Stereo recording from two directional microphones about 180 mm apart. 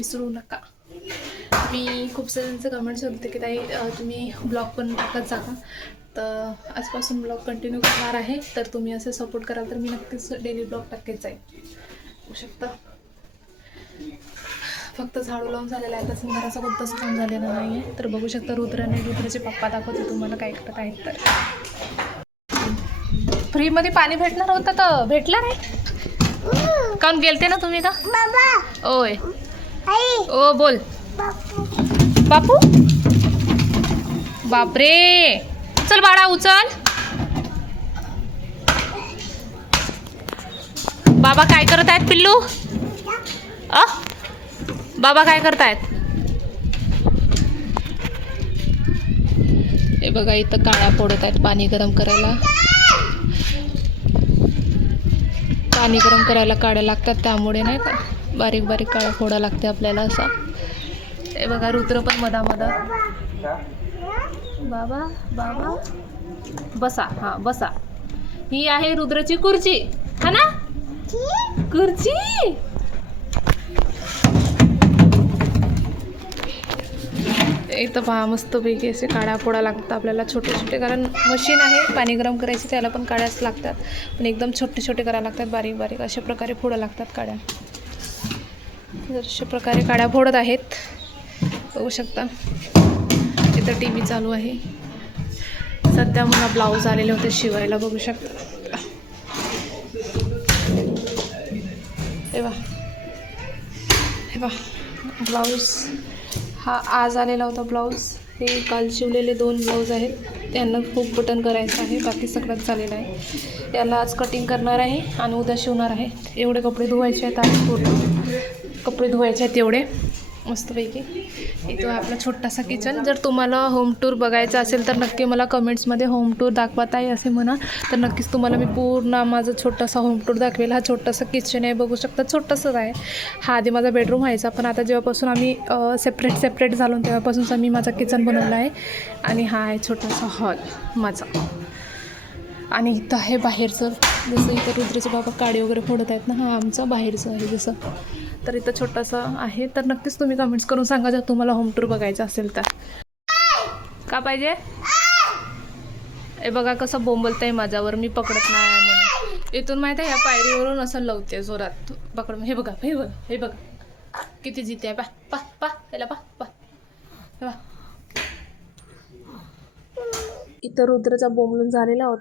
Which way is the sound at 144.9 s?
35° left (ahead or behind).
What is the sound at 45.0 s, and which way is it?
A woman's voice, 5° left (ahead or behind).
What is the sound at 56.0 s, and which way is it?
A child's voice, 40° left (ahead or behind).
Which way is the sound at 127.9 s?
5° right (ahead or behind).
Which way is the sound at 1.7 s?
Centre (ahead or behind).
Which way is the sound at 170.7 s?
35° left (ahead or behind).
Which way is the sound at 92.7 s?
45° left (ahead or behind).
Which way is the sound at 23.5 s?
5° left (ahead or behind).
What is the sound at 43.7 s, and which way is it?
Speech, 10° left (ahead or behind).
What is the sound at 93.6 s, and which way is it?
Speech, centre (ahead or behind).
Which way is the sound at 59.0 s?
30° left (ahead or behind).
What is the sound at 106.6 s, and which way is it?
Speech, centre (ahead or behind).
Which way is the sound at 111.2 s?
Centre (ahead or behind).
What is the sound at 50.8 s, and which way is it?
A child's voice, 40° left (ahead or behind).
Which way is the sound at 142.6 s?
10° left (ahead or behind).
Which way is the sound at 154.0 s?
10° left (ahead or behind).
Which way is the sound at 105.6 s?
10° left (ahead or behind).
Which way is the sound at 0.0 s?
Centre (ahead or behind).